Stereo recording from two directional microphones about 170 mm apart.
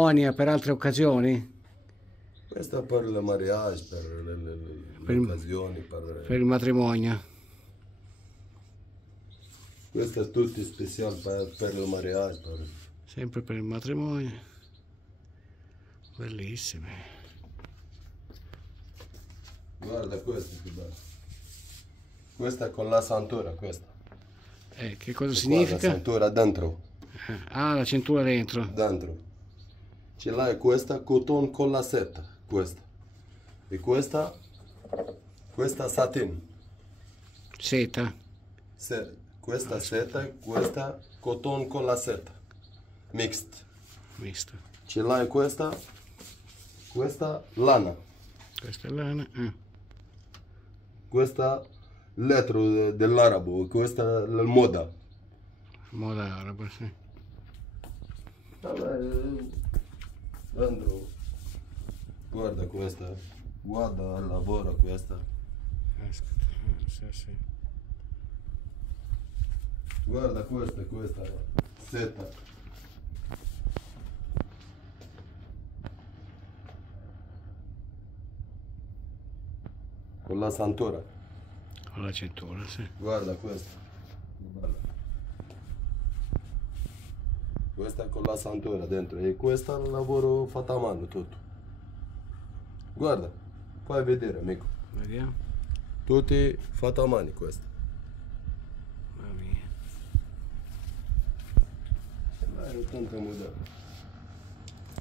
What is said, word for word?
Per altre occasioni? Questo è per il mariage, per le, le, le per occasioni, per... per il matrimonio. Questo è tutto speciale per, per il mariage. Per... Sempre per il matrimonio. Bellissime. Guarda questo che bello. Questa è con la cintura, questa. Eh, che cosa e significa? La cintura dentro. Ah, la cintura dentro. Dentro. Ce l'hai questa cotton con la seta, questa. E questa, questa satin. Seta. Se, questa seta, questa cotton con la seta. Mixed. Mixed. Ce l'hai questa, questa lana. Questa è lana. Eh. Questa letro dell'arabo, questa è la moda. Moda araba, sì. Vabbè. Dentro, guarda questa, guarda il lavoro questa. Aspetta, sì, sì. Guarda questa, questa seta. Con la cintura. Con la cintura, sì. Guarda questa. Bella. Questa con la cintura dentro e questo è il lavoro fatto a mano tutto. Guarda, fai vedere amico. Vediamo. Tutti fatto a mano questo. Mamma mia. Là è tanto moderno.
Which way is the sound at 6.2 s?
5° right (ahead or behind).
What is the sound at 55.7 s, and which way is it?
Speech, centre (ahead or behind).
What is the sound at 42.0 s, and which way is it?
Speech, 10° right (ahead or behind).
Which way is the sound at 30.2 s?
25° right (ahead or behind).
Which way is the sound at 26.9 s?
Centre (ahead or behind).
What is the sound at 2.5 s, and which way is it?
Speech, 70° left (ahead or behind).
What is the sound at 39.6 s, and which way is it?
Speech, centre (ahead or behind).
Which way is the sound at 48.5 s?
Centre (ahead or behind).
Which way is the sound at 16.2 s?
Centre (ahead or behind).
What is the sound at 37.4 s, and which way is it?
Speech, centre (ahead or behind).